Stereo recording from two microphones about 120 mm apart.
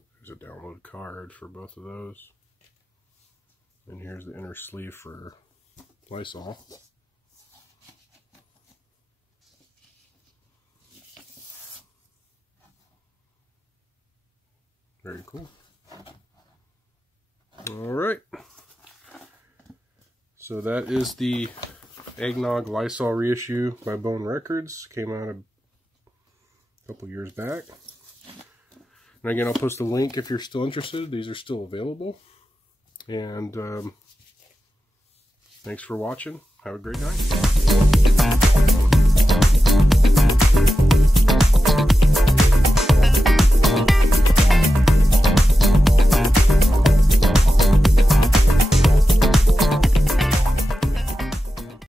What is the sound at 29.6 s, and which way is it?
Speech, 25° left (ahead or behind).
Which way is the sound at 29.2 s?
15° left (ahead or behind).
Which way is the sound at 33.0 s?
35° left (ahead or behind).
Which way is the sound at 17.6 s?
25° left (ahead or behind).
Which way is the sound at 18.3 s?
Centre (ahead or behind).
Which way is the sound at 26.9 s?
20° right (ahead or behind).